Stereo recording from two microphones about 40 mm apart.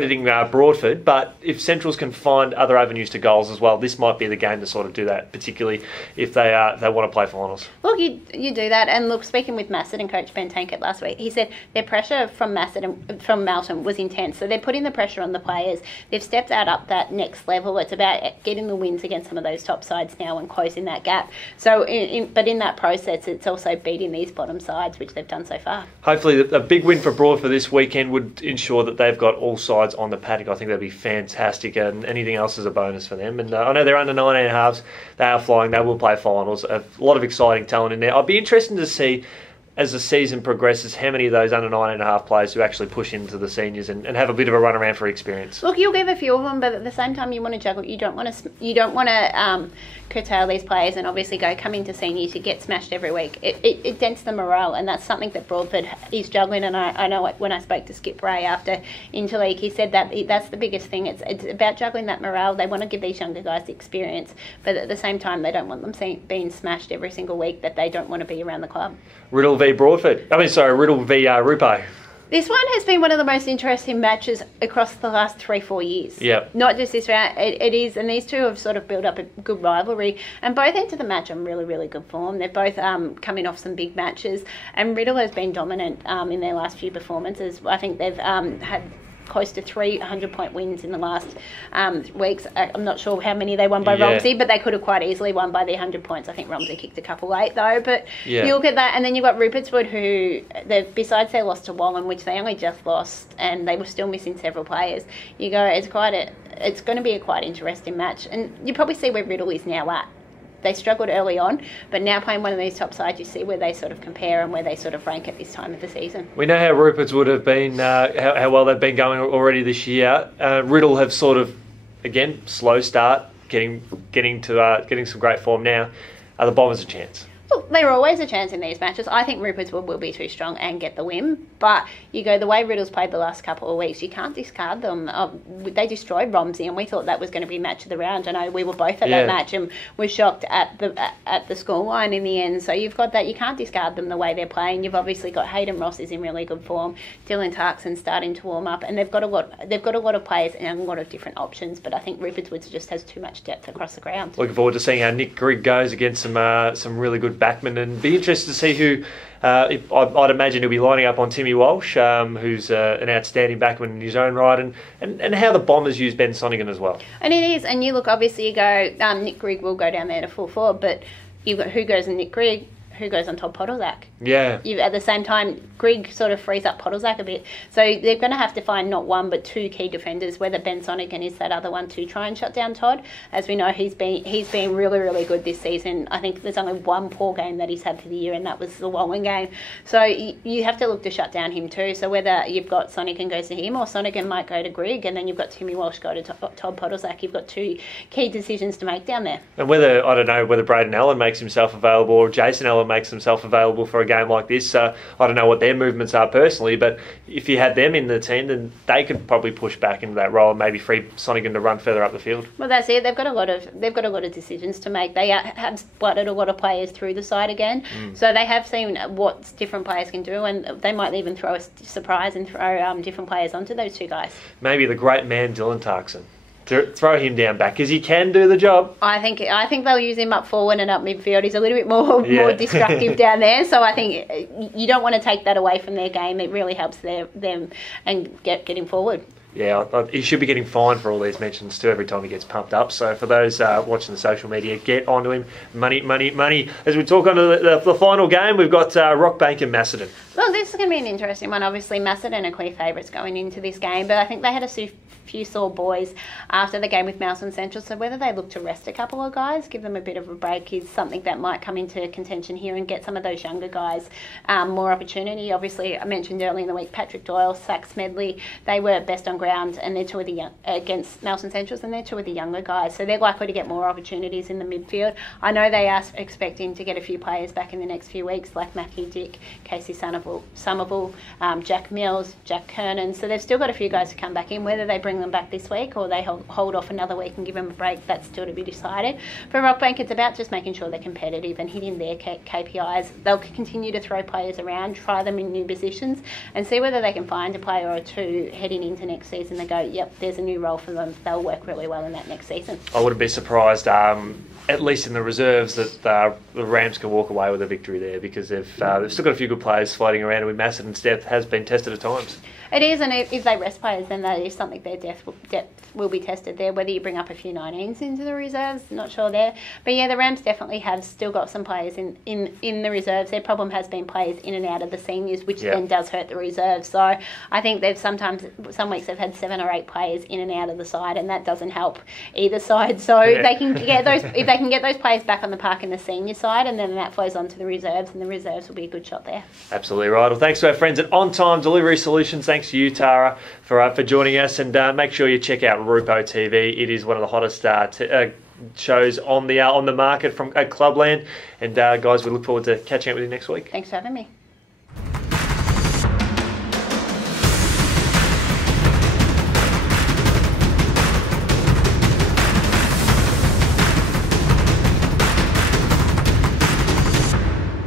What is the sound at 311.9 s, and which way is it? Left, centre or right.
Speech, centre.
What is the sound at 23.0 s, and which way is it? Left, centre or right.
A woman's voice, left.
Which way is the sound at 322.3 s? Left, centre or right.
Left.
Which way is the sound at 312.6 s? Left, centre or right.
Left.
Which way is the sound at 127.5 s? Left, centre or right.
Left.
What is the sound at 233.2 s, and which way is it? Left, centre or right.
A woman's voice, left.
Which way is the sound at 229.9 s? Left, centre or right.
Left.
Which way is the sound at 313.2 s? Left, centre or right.
Left.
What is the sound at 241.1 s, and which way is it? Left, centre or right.
Speech, right.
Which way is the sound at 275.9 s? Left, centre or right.
Left.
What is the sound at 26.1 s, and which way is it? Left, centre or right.
Speech, right.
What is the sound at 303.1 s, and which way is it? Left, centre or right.
Speech, right.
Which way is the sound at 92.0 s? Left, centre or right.
Left.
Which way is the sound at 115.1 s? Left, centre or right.
Left.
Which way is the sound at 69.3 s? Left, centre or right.
Right.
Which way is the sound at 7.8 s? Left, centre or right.
Left.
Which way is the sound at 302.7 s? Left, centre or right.
Centre.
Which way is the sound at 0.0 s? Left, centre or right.
Right.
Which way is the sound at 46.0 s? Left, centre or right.
Left.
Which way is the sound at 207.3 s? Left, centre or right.
Right.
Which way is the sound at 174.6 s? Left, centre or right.
Left.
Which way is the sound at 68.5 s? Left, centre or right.
Centre.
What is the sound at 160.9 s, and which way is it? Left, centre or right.
Speech, right.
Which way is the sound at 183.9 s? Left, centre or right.
Left.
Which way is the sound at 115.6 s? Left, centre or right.
Left.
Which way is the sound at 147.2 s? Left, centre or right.
Left.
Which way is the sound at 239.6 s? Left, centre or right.
Right.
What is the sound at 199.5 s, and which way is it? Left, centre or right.
A man's voice, right.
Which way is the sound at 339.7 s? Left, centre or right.
Right.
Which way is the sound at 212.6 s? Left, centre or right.
Left.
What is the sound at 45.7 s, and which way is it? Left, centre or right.
A woman's voice, left.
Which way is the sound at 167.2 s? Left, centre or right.
Left.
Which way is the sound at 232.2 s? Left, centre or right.
Right.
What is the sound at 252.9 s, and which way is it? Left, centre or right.
A woman's voice, left.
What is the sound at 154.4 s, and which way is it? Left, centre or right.
Speech, right.